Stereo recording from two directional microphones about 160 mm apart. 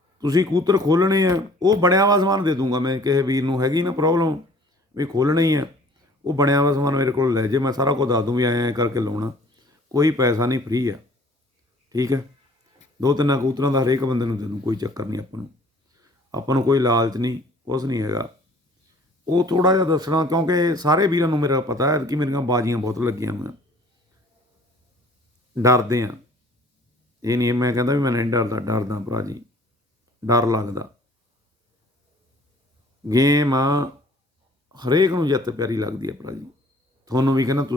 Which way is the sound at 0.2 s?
25° right (ahead or behind).